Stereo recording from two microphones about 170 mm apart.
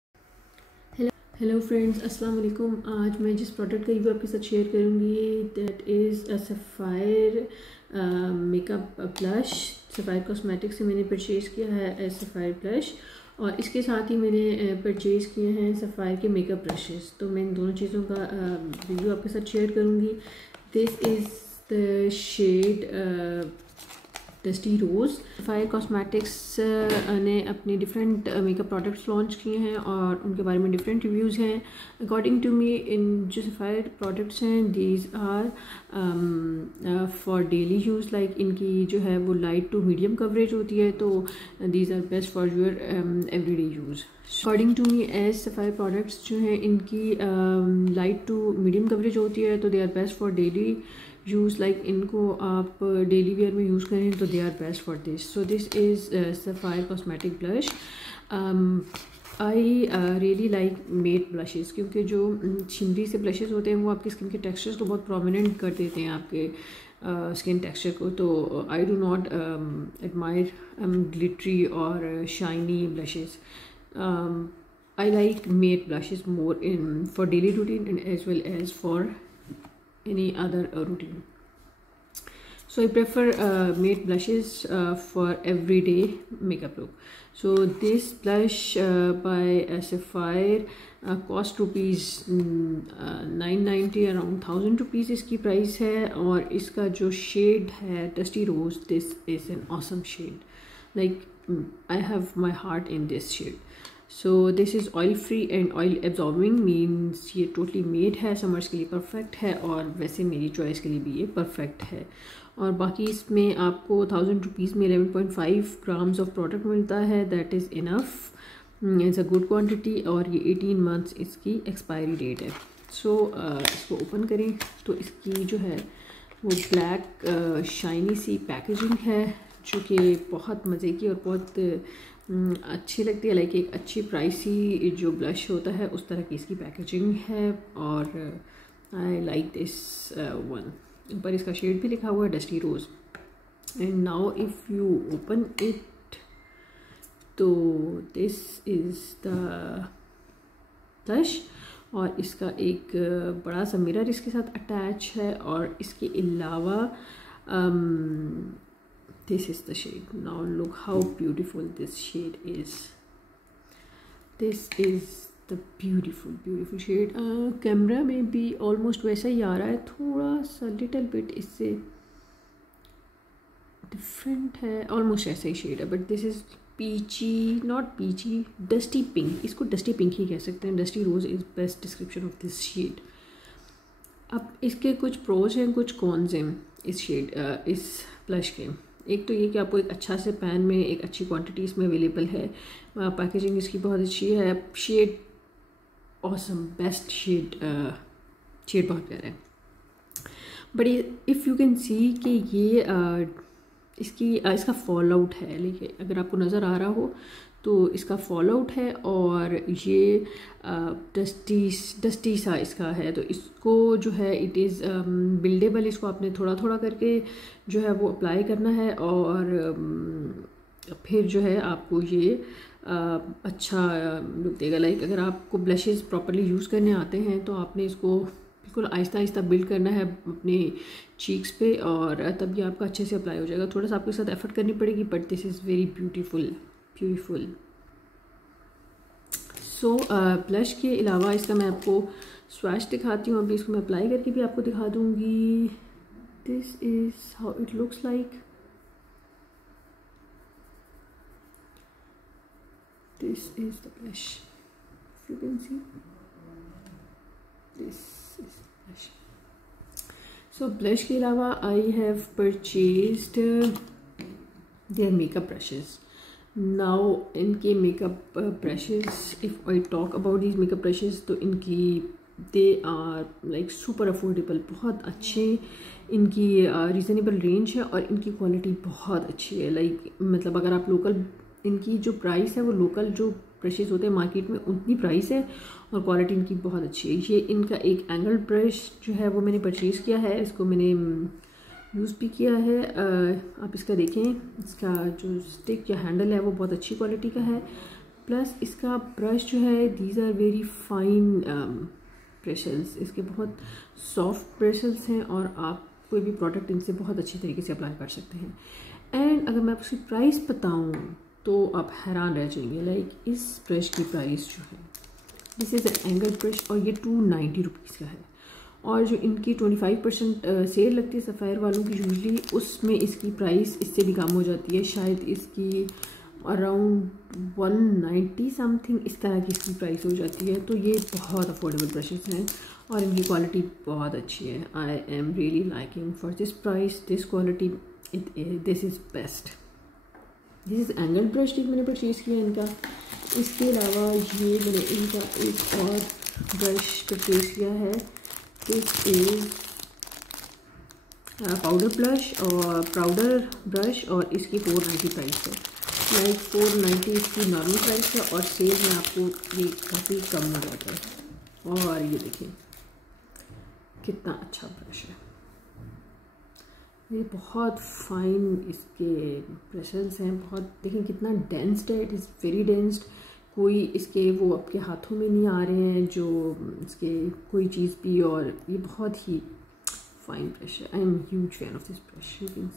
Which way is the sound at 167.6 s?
Centre (ahead or behind).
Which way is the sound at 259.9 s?
15° left (ahead or behind).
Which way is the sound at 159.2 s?
5° left (ahead or behind).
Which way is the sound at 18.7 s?
10° left (ahead or behind).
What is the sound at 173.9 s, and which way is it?
Speech, centre (ahead or behind).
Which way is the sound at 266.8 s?
20° left (ahead or behind).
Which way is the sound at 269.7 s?
5° left (ahead or behind).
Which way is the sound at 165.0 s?
5° left (ahead or behind).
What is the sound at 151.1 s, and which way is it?
Speech, 5° left (ahead or behind).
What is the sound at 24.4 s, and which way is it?
Speech, centre (ahead or behind).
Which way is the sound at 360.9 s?
25° left (ahead or behind).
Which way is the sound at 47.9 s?
5° left (ahead or behind).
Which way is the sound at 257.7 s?
20° left (ahead or behind).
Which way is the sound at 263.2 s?
10° left (ahead or behind).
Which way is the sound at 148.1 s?
5° left (ahead or behind).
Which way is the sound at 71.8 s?
5° left (ahead or behind).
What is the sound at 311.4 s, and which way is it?
Speech, 20° left (ahead or behind).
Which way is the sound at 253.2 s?
10° left (ahead or behind).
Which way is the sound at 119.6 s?
5° left (ahead or behind).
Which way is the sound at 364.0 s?
15° left (ahead or behind).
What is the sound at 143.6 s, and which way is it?
Speech, 5° left (ahead or behind).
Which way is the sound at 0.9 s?
Centre (ahead or behind).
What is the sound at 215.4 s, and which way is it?
Speech, centre (ahead or behind).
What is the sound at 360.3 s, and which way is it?
Speech, 20° left (ahead or behind).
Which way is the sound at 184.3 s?
5° left (ahead or behind).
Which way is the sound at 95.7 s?
5° left (ahead or behind).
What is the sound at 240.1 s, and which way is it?
Speech, centre (ahead or behind).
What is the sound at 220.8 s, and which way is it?
Speech, centre (ahead or behind).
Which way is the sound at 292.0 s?
15° left (ahead or behind).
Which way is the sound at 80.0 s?
5° left (ahead or behind).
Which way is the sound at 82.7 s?
5° left (ahead or behind).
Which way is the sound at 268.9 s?
15° right (ahead or behind).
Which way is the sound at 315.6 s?
15° left (ahead or behind).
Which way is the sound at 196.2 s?
5° left (ahead or behind).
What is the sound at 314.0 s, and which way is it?
Speech, 15° left (ahead or behind).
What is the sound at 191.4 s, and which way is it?
Speech, 5° left (ahead or behind).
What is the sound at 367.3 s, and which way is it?
Speech, 15° left (ahead or behind).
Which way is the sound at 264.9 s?
15° left (ahead or behind).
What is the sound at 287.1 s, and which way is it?
Speech, 5° left (ahead or behind).